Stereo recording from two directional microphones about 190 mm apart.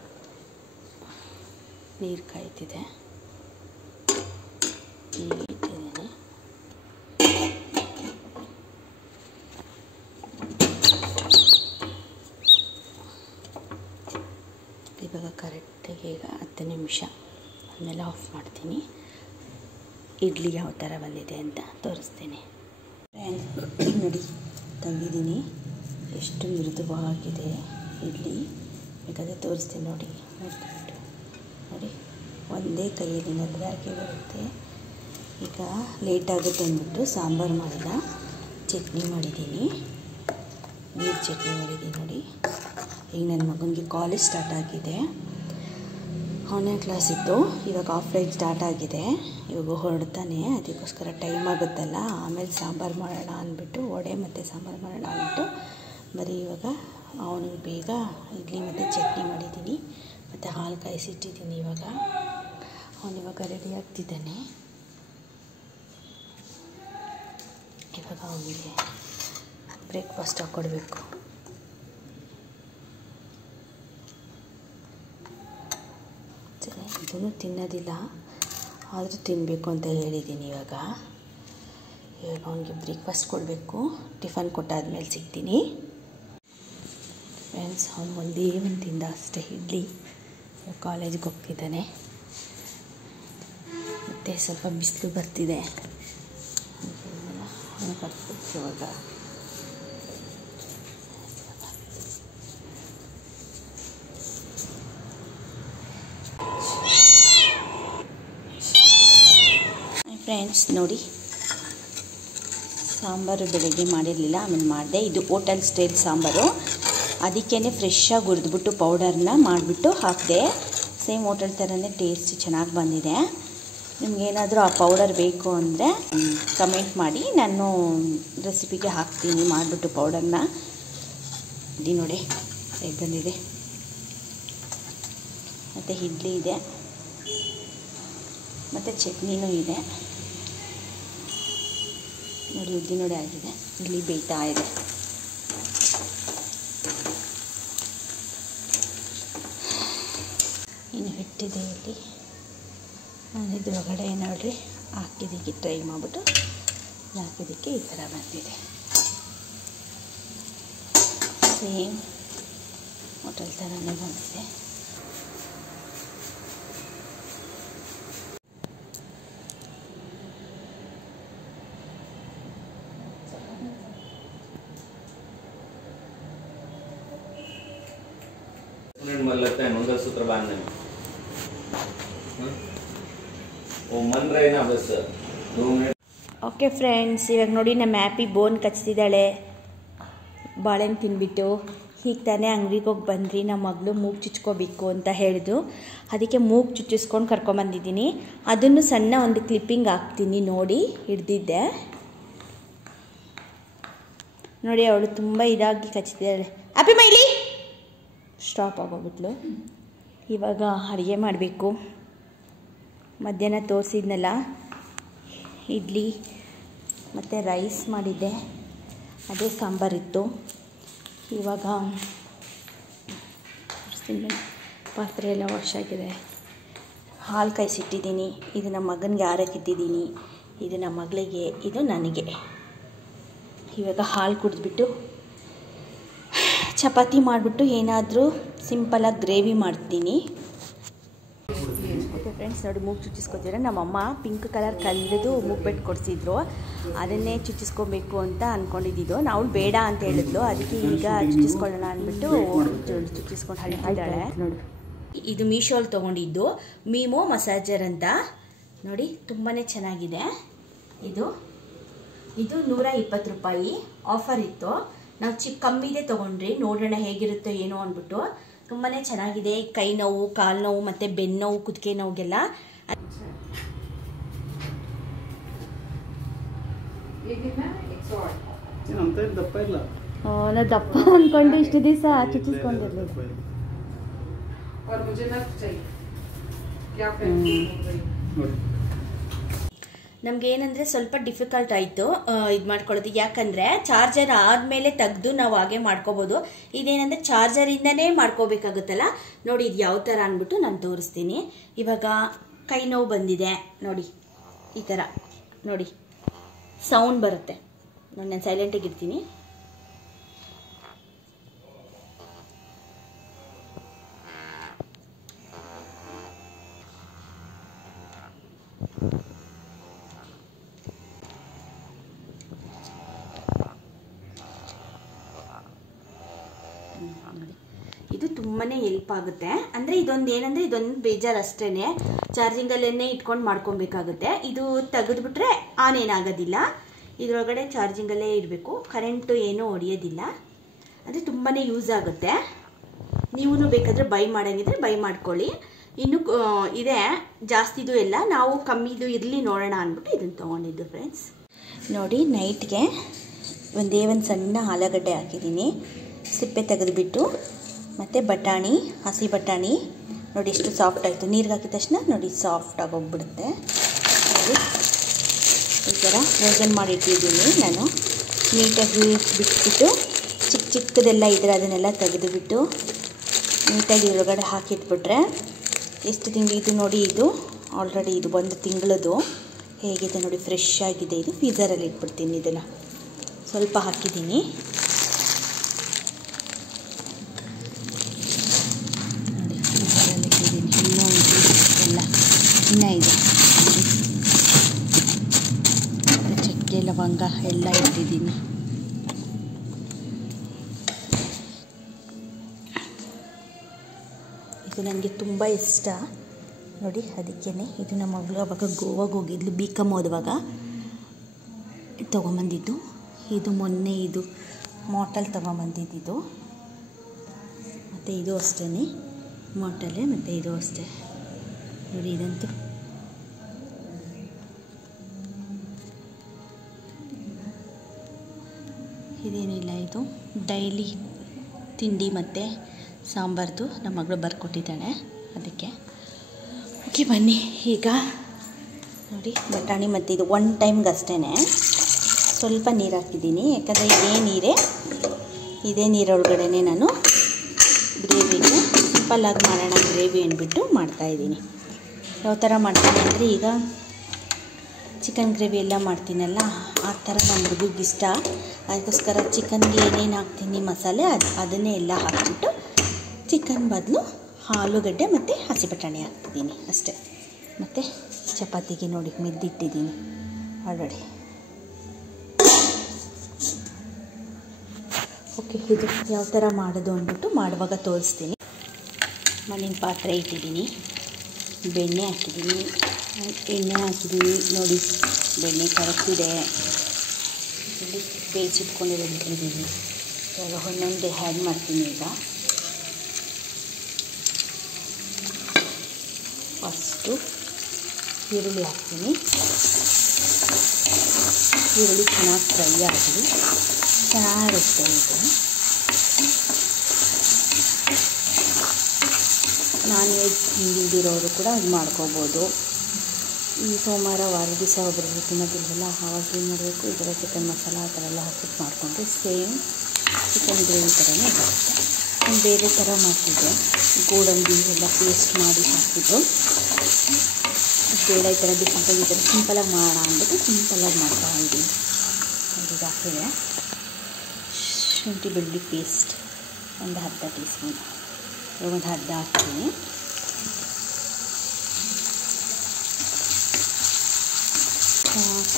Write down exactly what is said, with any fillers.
ನೀರು ಕಾಯ್ತಿದೆ, ಈಗ ಇಟ್ಟಿದ್ದೀನಿ. ಇವಾಗ ಕರೆಕ್ಟಾಗಿ ಈಗ ಹತ್ತು ನಿಮಿಷ ಆಮೇಲೆ ಆಫ್ ಮಾಡ್ತೀನಿ. ಇಡ್ಲಿ ಯಾವ ಥರ ಬಂದಿದೆ ಅಂತ ತೋರಿಸ್ತೀನಿ. ನೋಡಿ ತೆಗೆದಿದ್ದೀನಿ, ಎಷ್ಟು ಮೃದುವಾಗಿದೆ ಇಡ್ಲಿ. ಬೇಕಾದರೆ ತೋರಿಸ್ತೀನಿ ನೋಡಿ. ನೋಡಿ ಒಂದೇ ಕೈಯಲ್ಲಿ ನದ್ರೆ ಹಾಕಿ ಬರುತ್ತೆ. ಈಗ ಲೇಟ್ ಆಗುತ್ತೆ ಅಂದ್ಬಿಟ್ಟು ಸಾಂಬಾರು ಮಾಡಿಲ್ಲ, ಚಟ್ನಿ ಮಾಡಿದ್ದೀನಿ, ನೀರು ಚಟ್ನಿ ಮಾಡಿದ್ದೀನಿ. ನೋಡಿ ಈಗ ನನ್ನ ಮಗನಿಗೆ ಕಾಲೇಜ್ ಸ್ಟಾರ್ಟ್ ಆಗಿದೆ, ಆನ್ಲೈನ್ ಕ್ಲಾಸ್ ಇತ್ತು, ಇವಾಗ ಆಫ್ಲೈನ್ ಸ್ಟಾರ್ಟ್ ಆಗಿದೆ. ಇವಾಗ ಹೊರಡ್ತಾನೆ, ಅದಕ್ಕೋಸ್ಕರ ಟೈಮ್ ಆಗುತ್ತಲ್ಲ, ಆಮೇಲೆ ಸಾಂಬಾರು ಮಾಡೋಣ ಅಂದ್ಬಿಟ್ಟು ವಡೆ ಮತ್ತು ಸಾಂಬಾರು ಮಾಡೋಣ ಅಂದ್ಬಿಟ್ಟು ಬರೀ ಇವಾಗ ಅವನಿಗೆ ಬೇಗ ಇಡ್ಲಿ ಮತ್ತು ಚಟ್ನಿ ಮಾಡಿದ್ದೀನಿ ಮತ್ತು ಹಾಲು ಕಾಯಿಸಿಟ್ಟಿದ್ದೀನಿ. ಇವಾಗ ಅವನಿವಾಗ ರೆಡಿ ಆಗ್ತಿದ್ದಾನೆ. ಇವಾಗ ಅವನಿಗೆ ಬ್ರೇಕ್ಫಾಸ್ಟ್ ಹಾಕ್ಕೊಡ್ಬೇಕು. ಸರಿ, ಇದನ್ನು ತಿನ್ನೋದಿಲ್ಲ, ಆದರೂ ತಿನ್ನಬೇಕು ಅಂತ ಹೇಳಿದ್ದೀನಿ. ಇವಾಗ ಇವಾಗ ಅವನಿಗೆ ಬ್ರೇಕ್ಫಾಸ್ಟ್ ಕೊಡಬೇಕು. ಟಿಫನ್ ಕೊಟ್ಟಾದ್ಮೇಲೆ ಸಿಗ್ತೀನಿ ಫ್ರೆಂಡ್ಸ್. ಅವನು ಒಂದೇ ಒಂದು ತಿಂದ ಅಷ್ಟೇ ಇಡ್ಲಿ. ಕಾಲೇಜ್ಗೆ ಹೋಗ್ತಿದ್ದಾನೆ. ಮತ್ತು ಸ್ವಲ್ಪ ಬಿಸಿಲು ಬರ್ತಿದೆ, ಬರ್ಬೇಕು ಇವಾಗ. ಫ್ರೆಂಡ್ಸ್ ನೋಡಿ, ಸಾಂಬಾರು ಬೆಳಗ್ಗೆ ಮಾಡಿರಲಿಲ್ಲ, ಆಮೇಲೆ ಮಾಡಿದೆ. ಇದು ಹೋಟೆಲ್ ಸ್ಟೈಲ್ ಸಾಂಬಾರು, ಅದಕ್ಕೇ ಫ್ರೆಶ್ಶಾಗಿ ಹುರಿದ್ಬಿಟ್ಟು ಪೌಡರ್ನ ಮಾಡಿಬಿಟ್ಟು ಹಾಕಿದೆ. ಸೇಮ್ ಹೋಟೆಲ್ ಥರನೇ ಟೇಸ್ಟ್ ಚೆನ್ನಾಗಿ ಬಂದಿದೆ. ನಿಮಗೇನಾದರೂ ಆ ಪೌಡರ್ ಬೇಕು ಅಂದರೆ ಕಮೆಂಟ್ ಮಾಡಿ, ನಾನು ರೆಸಿಪಿಗೆ ಹಾಕ್ತೀನಿ ಮಾಡಿಬಿಟ್ಟು ಪೌಡರ್ನ. ಇದು ನೋಡಿ ಹೇಗೆ ಬಂದಿದೆ. ಮತ್ತು ಇಡ್ಲಿ ಇದೆ ಮತ್ತು ಚಟ್ನಿನೂ ಇದೆ. ನೋಡಿ ಉದ್ದಿ ನೋಡಿ ಆಗಿದೆ, ಇಡ್ಲಿ ಬೇಯ್ತಾ ಇದೆ. ಇನ್ನು ಹಿಟ್ಟಿದೆ ಇಲ್ಲಿ. ನಾನು ಇದ್ರೊಳಗಡೆ ನೋಡ್ರಿ ಹಾಕಿದ್ದಕ್ಕೆ ಟ್ರೈ ಮಾಡಿಬಿಟ್ಟು ಹಾಕಿದ್ದಕ್ಕೆ ಈ ಥರ ಬಂದಿದೆ. ಸೇಮ್ ಹೋಟೆಲ್ ಥರನೇ ಬಂದಿದೆ. लगता है मंगलसूत्र बांधने में वो मन रहे ना बस दो मिनट. ओके फ्रेंड्स, इवाग नोडी ನಮ್ಮ ಹ್ಯಾಪಿ ಬೋನ್ ಕಚ್ತಿದ್ದಾಳೆ ಬಾಳೆಹಣ್ಣು ತಿನ್ಬಿಟ್ಟು. ಈಗ ತಾನೇ ಅಂಗಡಿಗೆ ಹೋಗಿ ಬಂದ್ರಿ, ನಮ್ಮ ಮಗಳು ಮೂಗು ಚುಚ್ಕೋಬೇಕು ಅಂತ ಹೇಳಿದ್ರು, ಅದಕ್ಕೆ ಮೂಗು ಚುಚ್ಚಿಸ್ಕೊಂಡು ಕರ್ಕೊಂಬಂದಿದ್ದೀನಿ. ಅದನ್ನು ಸಣ್ಣ ಒಂದು ಕ್ಲಿಪ್ಪಿಂಗ್ ಹಾಕ್ತೀನಿ ನೋಡಿ, ಹಿಡ್ದಿದ್ದೆ ನೋಡಿ. ಅವಳು ತುಂಬ ಇದಾಗಿ ಕಚ್ತಿದ್ದಾಳೆ. Happy mile stop ಆಗೋಗ್ಬಿಟ್ಲು. ಇವಾಗ ಅಡುಗೆ ಮಾಡಬೇಕು. ಮಧ್ಯಾಹ್ನ ತೋರಿಸಿದ್ನಲ್ಲ ಇಡ್ಲಿ ಮತ್ತು ರೈಸ್ ಮಾಡಿದ್ದೆ, ಅದೇ ಸಾಂಬಾರಿತ್ತು. ಇವಾಗ ಪಾತ್ರೆ ಎಲ್ಲ ವಾಶ್ ಆಗಿದೆ. ಹಾಲು ಕಾಯಿಸಿಟ್ಟಿದ್ದೀನಿ. ಇದು ನಮ್ಮ ಮಗನಿಗೆ ಆರಕ್ಕಿಟ್ಟಿದ್ದೀನಿ, ಇದು ನಮ್ಮ ಮಗಳಿಗೆ, ಇದು ನನಗೆ. ಇವಾಗ ಹಾಲು ಕುಡಿದ್ಬಿಟ್ಟು ಚಪಾತಿ ಮಾಡಿಬಿಟ್ಟು ಏನಾದರೂ ಸಿಂಪಲಾಗಿ ಗ್ರೇವಿ ಮಾಡ್ತೀನಿ. ಓಕೆ ಫ್ರೆಂಡ್ಸ್ ನೋಡಿ, ಮೂಗು ಚುಚ್ಚಿಸ್ಕೊತೀರ. ನಮ್ಮಮ್ಮ ಪಿಂಕ್ ಕಲರ್ ಕಲ್ಲದು ಮೂಗು ಬೆಟ್ಟು ಕೊಡಿಸಿದ್ರು, ಅದನ್ನೇ ಚುಚ್ಚಿಸ್ಕೊಬೇಕು ಅಂತ ಅಂದ್ಕೊಂಡಿದ್ದು. ನಾವು ಬೇಡ ಅಂತ ಹೇಳಿದ್ಲು, ಅದಕ್ಕೆ ಈಗ ಚುಚ್ಚಿಸ್ಕೊಳ್ಳೋಣ ಅಂದ್ಬಿಟ್ಟು ಚುಚ್ಚಿಸ್ಕೊಂಡು ಹಳಿತಾಳೆ ನೋಡಿ. ಇದು ಮೀಶೋಲ್ಲಿ ತೊಗೊಂಡಿದ್ದು ಮೀಮೋ ಮಸಾಜರ್ ಅಂತ ನೋಡಿ, ತುಂಬಾ ಚೆನ್ನಾಗಿದೆ. ಇದು ಇದು ನೂರ ಇಪ್ಪತ್ತು ರೂಪಾಯಿ ಆಫರ್ ಇತ್ತು. ನಾವು ಚಿಕ್ಕ ಕಮ್ಮಿದೆ ತೊಗೊಂಡ್ರಿ, ನೋಡೋಣ ಹೇಗಿರುತ್ತೋ ಏನೋ ಅಂದ್ಬಿಟ್ಟು. ತುಂಬಾ ಚೆನ್ನಾಗಿದೆ. ಕೈ ನೋವು, ಕಾಲು ನೋವು ಮತ್ತು ಬೆನ್ನು ನೋವು, ಕುತ್ತಿಗೆ ನೋವಿಗೆಲ್ಲ ನಾ ದಪ್ಪ ಅಂದ್ಕೊಂಡು ಇಷ್ಟು ದಿವಸ ಚುಚ್ಚಿಸ್ಕೊಂಡಿರ್ಲಿ. ನಮಗೆ ಏನಂದ್ರೆ ಸ್ವಲ್ಪ ಡಿಫಿಕಲ್ಟ್ ಆಯಿತು ಇದು ಮಾಡ್ಕೊಳ್ಳೋದು. ಯಾಕಂದರೆ ಚಾರ್ಜರ್ ಆದಮೇಲೆ ತೆಗೆದು ನಾವು ಹಾಗೆ ಮಾಡ್ಕೋಬೋದು. ಇದೇನಂದರೆ ಚಾರ್ಜರಿಂದನೇ ಮಾಡ್ಕೋಬೇಕಾಗುತ್ತಲ್ಲ. ನೋಡಿ ಇದು ಯಾವ ಥರ ಅಂದ್ಬಿಟ್ಟು ನಾನು ತೋರಿಸ್ತೀನಿ. ಇವಾಗ ಕೈ ನೋವು ಬಂದಿದೆ ನೋಡಿ, ಈ ಥರ ನೋಡಿ ಸೌಂಡ್ ಬರುತ್ತೆ ನೋಡಿ. ನಾನು ಸೈಲೆಂಟಾಗಿ ಇರ್ತೀನಿ. ಇದು ತುಂಬಾ ಹೆಲ್ಪ್ ಆಗುತ್ತೆ. ಅಂದರೆ ಇದೊಂದು ಏನಂದರೆ ಇದೊಂದು ಬೇಜಾರು ಅಷ್ಟೇ, ಚಾರ್ಜಿಂಗಲ್ಲೇ ಇಟ್ಕೊಂಡು ಮಾಡ್ಕೊಬೇಕಾಗುತ್ತೆ. ಇದು ತೆಗೆದುಬಿಟ್ರೆ ಆನ್ ಏನಾಗೋದಿಲ್ಲ, ಇದರೊಳಗಡೆ ಚಾರ್ಜಿಂಗಲ್ಲೇ ಇರಬೇಕು, ಕರೆಂಟು ಏನೂ ಹೊಡೆಯೋದಿಲ್ಲ. ಅಂದರೆ ತುಂಬಾ ಯೂಸ್ ಆಗುತ್ತೆ. ನೀವು ಬೇಕಾದರೆ ಬೈ ಮಾಡೋಂಗಿದ್ರೆ ಬೈ ಮಾಡ್ಕೊಳ್ಳಿ. ಇನ್ನು ಇದೆ ಜಾಸ್ತಿದು ಎಲ್ಲ, ನಾವು ಕಮ್ಮಿದು ಇರಲಿ ನೋಡೋಣ ಅಂದ್ಬಿಟ್ಟು ಇದನ್ನು ತೊಗೊಂಡಿದ್ದು ಫ್ರೆಂಡ್ಸ್. ನೋಡಿ ನೈಟ್ಗೆ ಒಂದೇ ಒಂದು ಸಣ್ಣ ಆಲೂಗಡ್ಡೆ ಹಾಕಿದ್ದೀನಿ, ಸಿಪ್ಪೆ ತೆಗೆದುಬಿಟ್ಟು, ಮತ್ತು ಬಟಾಣಿ, ಹಸಿ ಬಟಾಣಿ ನೋಡಿ ಎಷ್ಟು ಸಾಫ್ಟ್ ಆಯಿತು. ನೀರಿಗೆ ಹಾಕಿದ ತಕ್ಷಣ ನೋಡಿ ಸಾಫ್ಟಾಗಿ ಹೋಗ್ಬಿಡುತ್ತೆ. ನೋಡಿ ಈ ಥರ ಫ್ರೋಸನ್ ಮಾಡಿಟ್ಟಿದ್ದೀನಿ ನಾನು. ನೀಟಾಗಿ ಬಿಟ್ಬಿಟ್ಟು ಚಿಕ್ಕ ಚಿಕ್ಕದೆಲ್ಲ ಇದ್ರೆ ಅದನ್ನೆಲ್ಲ ತೆಗೆದುಬಿಟ್ಟು ನೀಟಾಗಿ ಒಳಗಡೆ ಹಾಕಿಟ್ಬಿಟ್ರೆ ಎಷ್ಟು ತಿಂಗಳು ಇದು ನೋಡಿ. ಇದು ಆಲ್ರೆಡಿ ಇದು ಒಂದು ತಿಂಗಳದು ಹೇಗಿದೆ ನೋಡಿ, ಫ್ರೆಶ್ ಆಗಿದೆ. ಇದು ಫ್ರೀಝರಲ್ಲಿ ಇಟ್ಬಿಡ್ತೀನಿ. ಇದೆಲ್ಲ ಸ್ವಲ್ಪ ಹಾಕಿದ್ದೀನಿ. ಇನ್ನೂ ಇದೆ ಚಕ್ಕೆ ಲವಂಗ ಎಲ್ಲ ಇಟ್ಟಿದ್ದೀನಿ. ಇದು ನನಗೆ ತುಂಬ ಇಷ್ಟ ನೋಡಿ, ಅದಕ್ಕೇ ಇದು ನಮ್ಮ ಮಗಳು ಅವಾಗ ಗೋವಾಗೆ ಹೋಗಿದ್ಲು, ಬಿ ಕಾಮ್ ಓದುವಾಗ ತೊಗೊಂಬಂದಿದ್ದು. ಇದು ಮೊನ್ನೆ ಇದು ಮಾಟಲ್ ತೊಗೊಂಬಂದಿದ್ದು. ಮತ್ತು ಇದು ಅಷ್ಟೇ ಮಾಟಲ್ಲೇ, ಮತ್ತು ಇದು ಅಷ್ಟೇ ನೋಡಿ. ಇದಂತೂ ಇದೇನಿಲ್ಲ, ಇದು ಡೈಲಿ ತಿಂಡಿ ಮತ್ತು ಸಾಂಬಾರ್ದು ನಮ್ಮ ಮಗಳು ಬರ್ಕೊಟ್ಟಿದ್ದಾಳೆ ಅದಕ್ಕೆ. ಓಕೆ ಬನ್ನಿ ಈಗ ನೋಡಿ ಬಟಾಣಿ ಮತ್ತು ಇದು ಒನ್ ಟೈಮ್ಗೆ ಅಷ್ಟೇ ಸ್ವಲ್ಪ ನೀರು ಹಾಕಿದ್ದೀನಿ. ಯಾಕಂದರೆ ಇದೇ ನೀರೇ ಇದೇ ನೀರೊಳಗಡೆ ನಾನು ಗ್ರೇವಿಗೆ ಸಿಂಪಲ್ಲಾಗಿ ಮಾಡೋಣ ಗ್ರೇವಿ ಅಂದ್ಬಿಟ್ಟು ಮಾಡ್ತಾಯಿದ್ದೀನಿ. ಯಾವ ಥರ ಮಾಡ್ತೀನಿ ಅಂದರೆ, ಈಗ ಚಿಕನ್ ಗ್ರೇವಿ ಎಲ್ಲ ಮಾಡ್ತೀನಲ್ಲ ಆ ಥರ ನಮ್ಮ ಹುಡುಗಿಗೆ ಇಷ್ಟ. ಅದಕ್ಕೋಸ್ಕರ ಚಿಕನ್ಗೆ ಏನೇನು ಹಾಕ್ತೀನಿ ಮಸಾಲೆ ಅದು ಅದನ್ನೇ ಎಲ್ಲ ಹಾಕ್ಬಿಟ್ಟು ಚಿಕನ್ ಬದಲು ಆಲೂಗಡ್ಡೆ ಮತ್ತು ಹಸಿ ಬಟಾಣಿ ಹಾಕ್ತಿದ್ದೀನಿ ಅಷ್ಟೇ. ಮತ್ತು ಚಪಾತಿಗೆ ನೋಡಿ ಮಿದ್ದಿಟ್ಟಿದ್ದೀನಿ ಆಲ್ರೆಡಿ. ಓಕೆ, ಇದು ಯಾವ ಥರ ಮಾಡೋದು ಅಂದ್ಬಿಟ್ಟು ಮಾಡುವಾಗ ತೋರಿಸ್ತೀನಿ. ಮಣ್ಣಿನ ಪಾತ್ರೆ ಇಟ್ಟಿದ್ದೀನಿ, ಬೆಣ್ಣೆ ಹಾಕಿದ್ದೀನಿ, ಎಣ್ಣೆ ಹಾಕಿದ್ದೀನಿ ನೋಡಿ. ಬೆಣ್ಣೆ ಕರಗ್ತಿದೆ, ಇಲ್ಲಿ ಬೇಯಿಸಿಟ್ಕೊಂಡು ಇಟ್ಟಿದ್ದೀನಿ. ಇವಾಗ ಒಂದೊಂದೇ ಆ್ಯಡ್ ಮಾಡ್ತೀನಿ. ಈಗ ಫಸ್ಟು ಈರುಳ್ಳಿ ಹಾಕ್ತೀನಿ. ಈರುಳ್ಳಿ ಚೆನ್ನಾಗಿ ಫ್ರೈ ಆಗಲಿ, ಚೆನ್ನಾಗಿರುತ್ತೆ. ಈಗ ನಾನ್ ವೆಜ್ ತಿಂದಿರೋರು ಕೂಡ ಅದು ಮಾಡ್ಕೋಬೋದು. ಈ ಸೋಮವಾರ ವಾರ ದಿವಸ ಒಬ್ಬರು ತಿನ್ನೋದಿಲ್ವಲ್ಲ, ಆವಾಗ ಏನು ಮಾಡಬೇಕು, ಈ ಥರ ಚಿಕನ್ ಮಸಾಲ ಆ ಥರ ಎಲ್ಲ ಹಾಕ್ಬಿಟ್ಟು ಮಾಡಿಕೊಂಡ್ರೆ ಸೇಮ್ ಚಿಕನ್ ಗ್ರೇವಿ ಥರನೇ ಬರುತ್ತೆ. ನಾನು ಬೇರೆ ಥರ ಮಾಡ್ತಿದ್ದೆ, ಗೋಡಂಬಿ ಎಲ್ಲ ಪೇಸ್ಟ್ ಮಾಡಿ ಹಾಕ್ತಿದ್ರು. ಬೇಡ ಈ ಥರ ಡಿಫ್ರೆಂಟಾಗಿ ಈ ಥರ ಸಿಂಪಲಾಗಿ ಮಾಡೋಣ ಅಂದ್ಬಿಟ್ಟು ಸಿಂಪಲಾಗಿ ಮಾಡ್ತಾ ಇದ್ದೀನಿ. ಇದು ಹಾಕಿದೆ ಶುಂಠಿ ಬೆಳ್ಳುಳ್ಳಿ ಪೇಸ್ಟ್ ಒಂದು ಅರ್ಧ ಟೀ ಸ್ಪೂನ್, ಒಂದು ಅರ್ಧ ಹಾಕ್ತೀನಿ.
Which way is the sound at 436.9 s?
5° right (ahead or behind).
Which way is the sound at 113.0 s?
Centre (ahead or behind).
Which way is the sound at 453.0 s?
25° right (ahead or behind).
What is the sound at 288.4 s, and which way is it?
Speech, 10° left (ahead or behind).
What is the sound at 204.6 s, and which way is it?
A woman's voice, 10° left (ahead or behind).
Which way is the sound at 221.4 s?
Centre (ahead or behind).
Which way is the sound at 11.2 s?
25° left (ahead or behind).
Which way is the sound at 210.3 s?
5° left (ahead or behind).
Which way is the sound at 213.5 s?
10° left (ahead or behind).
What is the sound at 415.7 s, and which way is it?
A woman's voice, 15° right (ahead or behind).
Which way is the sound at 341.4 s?
15° left (ahead or behind).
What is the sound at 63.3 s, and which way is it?
A woman's voice, 10° left (ahead or behind).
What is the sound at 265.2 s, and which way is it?
Speech, 15° left (ahead or behind).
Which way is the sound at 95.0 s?
40° right (ahead or behind).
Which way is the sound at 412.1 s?
5° right (ahead or behind).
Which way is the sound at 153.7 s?
5° left (ahead or behind).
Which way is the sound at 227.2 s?
Centre (ahead or behind).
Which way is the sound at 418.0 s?
5° right (ahead or behind).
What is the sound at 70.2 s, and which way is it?
Speech, 15° right (ahead or behind).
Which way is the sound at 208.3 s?
15° left (ahead or behind).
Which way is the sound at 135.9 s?
5° left (ahead or behind).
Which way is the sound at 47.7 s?
5° right (ahead or behind).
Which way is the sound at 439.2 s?
Centre (ahead or behind).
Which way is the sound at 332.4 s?
20° left (ahead or behind).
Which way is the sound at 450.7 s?
5° right (ahead or behind).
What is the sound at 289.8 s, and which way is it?
A woman's voice, 40° left (ahead or behind).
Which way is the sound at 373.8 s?
Centre (ahead or behind).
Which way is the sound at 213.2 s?
10° left (ahead or behind).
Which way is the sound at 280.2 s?
30° left (ahead or behind).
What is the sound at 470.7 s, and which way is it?
A woman's voice, centre (ahead or behind).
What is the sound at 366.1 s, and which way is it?
A woman's voice, centre (ahead or behind).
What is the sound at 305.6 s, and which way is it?
A woman's voice, 30° left (ahead or behind).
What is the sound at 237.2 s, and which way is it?
A woman's voice, centre (ahead or behind).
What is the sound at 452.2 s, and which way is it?
A woman's voice, centre (ahead or behind).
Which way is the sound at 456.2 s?
5° left (ahead or behind).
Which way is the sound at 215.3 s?
5° left (ahead or behind).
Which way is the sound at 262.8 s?
15° left (ahead or behind).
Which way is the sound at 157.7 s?
15° left (ahead or behind).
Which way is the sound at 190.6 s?
15° left (ahead or behind).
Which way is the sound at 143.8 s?
5° left (ahead or behind).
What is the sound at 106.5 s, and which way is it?
Cat, 25° left (ahead or behind).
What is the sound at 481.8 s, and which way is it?
Frying, 5° right (ahead or behind).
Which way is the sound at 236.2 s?
Centre (ahead or behind).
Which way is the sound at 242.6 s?
5° right (ahead or behind).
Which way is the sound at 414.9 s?
Centre (ahead or behind).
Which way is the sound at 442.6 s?
Centre (ahead or behind).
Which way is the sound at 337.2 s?
5° left (ahead or behind).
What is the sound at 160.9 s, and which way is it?
Music, 10° left (ahead or behind).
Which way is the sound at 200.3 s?
20° left (ahead or behind).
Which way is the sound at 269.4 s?
35° left (ahead or behind).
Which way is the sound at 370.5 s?
5° right (ahead or behind).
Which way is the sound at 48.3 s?
20° right (ahead or behind).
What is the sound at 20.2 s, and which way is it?
Speech, 5° left (ahead or behind).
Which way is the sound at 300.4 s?
35° left (ahead or behind).